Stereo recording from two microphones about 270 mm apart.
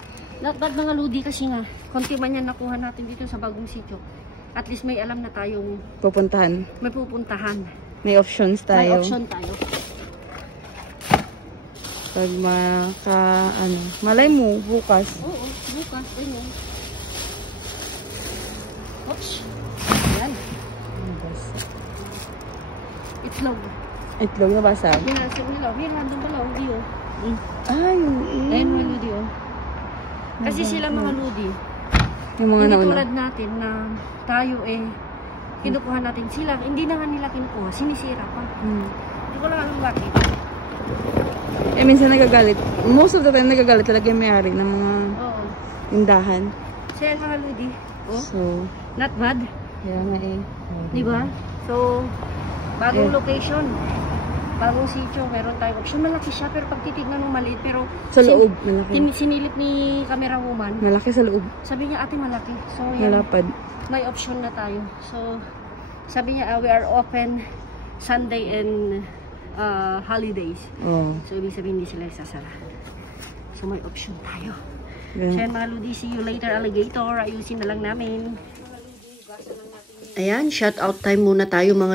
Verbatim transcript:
Not bad mga ludi kasi nga, konti man yan nakuha natin dito sa bagong sitio. At least may alam na tayong pupuntahan. May pupuntahan. May options tayo. May option tayo. Pag maka, ano, malay mo, bukas. Oo, bukas. Ayun. Oops. Ayan. Itlog. Itlog na basag? Binasag nila. May random pala, hindi oh. Mm. Ay, mm. Ayun mga ludi oh. Kasi sila mga ludi. Yung mga hindi nauna. Tulad natin na tayo eh, kinukuha natin sila. Hindi na nga nila kinukuha. Sinisira pa. Mm. Hindi ko lang alam bakit. Eh, minsan nagagalit. Most of the time nagagalit talaga yung may-ari ng mga oo. Tindahan. So, yan mga ludi. Oh, so, not bad. Yeah, nga eh. Diba? So, bagong yeah. Location. Bagong sitio. Meron tayong option. Malaki siya, pero pag titignan ng maliit. Pero sa loob, sin malaki. Sinilip ni camera woman. Malaki sa loob. Sabi niya, ate, malaki. So, yan. Malapad. May option na tayo. So, sabi niya, uh, we are open Sunday and uh, holidays. Oh. So, ibig sabihin hindi sila sasara. So, may option tayo. Yeah. So, yan mga ludi, see you later alligator. Ayusin na lang namin. Ayan, shout out time muna tayo mga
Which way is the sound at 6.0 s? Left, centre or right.
Right.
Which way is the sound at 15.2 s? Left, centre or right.
Centre.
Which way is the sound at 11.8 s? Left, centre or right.
Centre.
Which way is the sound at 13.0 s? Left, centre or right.
Right.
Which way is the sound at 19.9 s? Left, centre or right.
Centre.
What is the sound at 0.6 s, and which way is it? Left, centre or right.
Speech, centre.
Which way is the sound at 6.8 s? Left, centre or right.
Centre.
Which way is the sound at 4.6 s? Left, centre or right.
Centre.